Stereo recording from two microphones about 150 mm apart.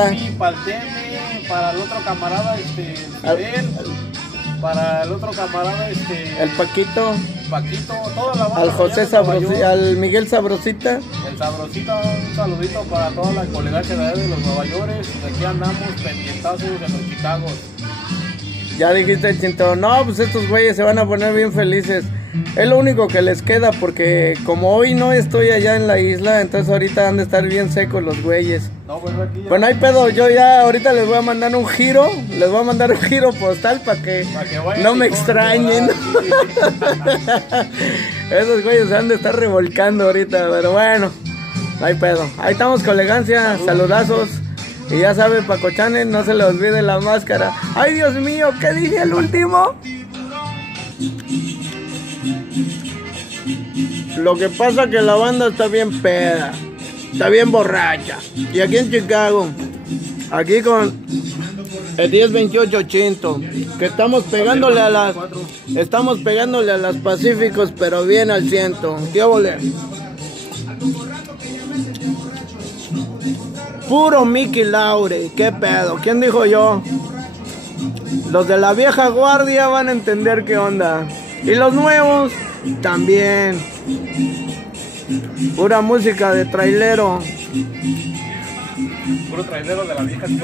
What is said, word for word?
Y para el Teme, para el otro camarada, este, Fidel, para el otro camarada, este, el Paquito, Paquito, toda la banda, al José Sabrosita, al Miguel Sabrosita, el Sabrosita, un saludito para toda la colegacia de los Nueva York, aquí andamos pendientazos en los Chicagos. Ya dijiste, Chinto, no, pues estos güeyes se van a poner bien felices. Es lo único que les queda, porque como hoy no estoy allá en la isla, entonces ahorita han de estar bien secos los güeyes. No, bueno, aquí ya... Bueno, hay pedo, yo ya ahorita les voy a mandar un giro, les voy a mandar un giro postal para que, pa que no me extrañen. Esos güeyes se han de estar revolcando ahorita, pero bueno, no hay pedo. Ahí estamos con elegancia, saludazos. Y ya sabe, Pacochanes, no se le olvide la máscara. ¡Ay, Dios mío! ¿Qué dije el último? Lo que pasa que la banda está bien peda, está bien borracha. Y aquí en Chicago, aquí con el diez veintiocho Chinto, que estamos pegándole a las, estamos pegándole a las Pacíficos, pero bien al ciento. ¿Qué ole? Puro Mickey Laure, qué pedo. ¿Quién dijo yo? Los de la vieja guardia van a entender qué onda. Y los nuevos también. Pura música de trailero. Puro trailero de la vieja.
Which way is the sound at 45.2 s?
25° left (ahead or behind).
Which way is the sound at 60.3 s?
15° right (ahead or behind).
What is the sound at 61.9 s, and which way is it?
A man's voice, 45° right (ahead or behind).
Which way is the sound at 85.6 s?
15° right (ahead or behind).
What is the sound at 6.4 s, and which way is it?
Speech, 25° left (ahead or behind).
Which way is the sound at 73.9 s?
40° right (ahead or behind).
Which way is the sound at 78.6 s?
30° right (ahead or behind).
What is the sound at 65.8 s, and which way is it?
A man's voice, 35° right (ahead or behind).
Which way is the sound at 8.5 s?
25° left (ahead or behind).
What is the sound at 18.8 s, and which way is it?
Speech, 25° left (ahead or behind).